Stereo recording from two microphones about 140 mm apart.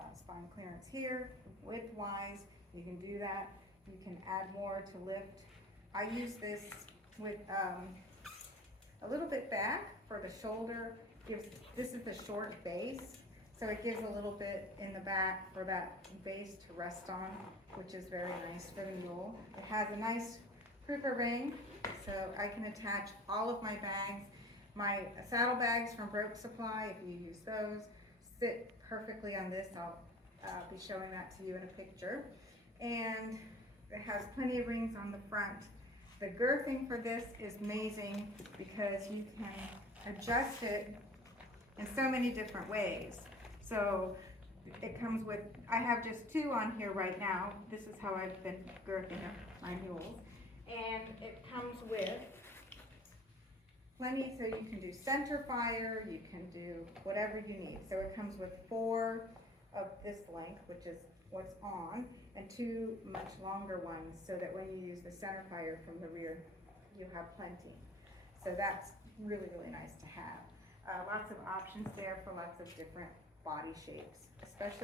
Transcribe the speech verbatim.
Spine clearance here, width-wise, you can do that. You can add more to lift. I use this with um, a little bit back for the shoulder. Gives this is the short base, so it gives a little bit in the back for that base to rest on, which is very nice for the mule. It has a nice Kruger ring, so I can attach all of my bags. My saddle bags from Broke Supply, if you use those, sit perfectly on this. I'll uh, be showing that to you in a picture. And it has plenty of rings on the front. The girthing for this is amazing because you can adjust it in so many different ways. So it comes with, I have just two on here right now. This is how I've been girthing my mules. And it comes with plenty, so you can do center fire, you can do whatever you need. So it comes with four of this length, which is what's on, and two much longer ones, so that when you use the center fire from the rear, you have plenty. So that's really, really nice to have. Uh, lots of options there for lots of different body shapes, especially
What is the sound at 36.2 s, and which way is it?
A woman's voice, 30° right (ahead or behind).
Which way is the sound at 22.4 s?
25° right (ahead or behind).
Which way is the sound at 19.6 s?
25° right (ahead or behind).